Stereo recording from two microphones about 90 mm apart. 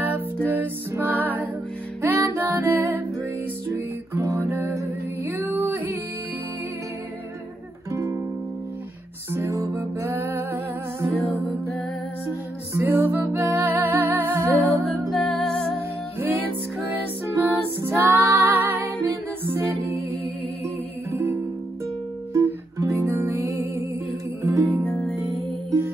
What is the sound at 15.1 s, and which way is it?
Music, 5° left (ahead or behind).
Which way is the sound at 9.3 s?
30° right (ahead or behind).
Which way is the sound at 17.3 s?
25° right (ahead or behind).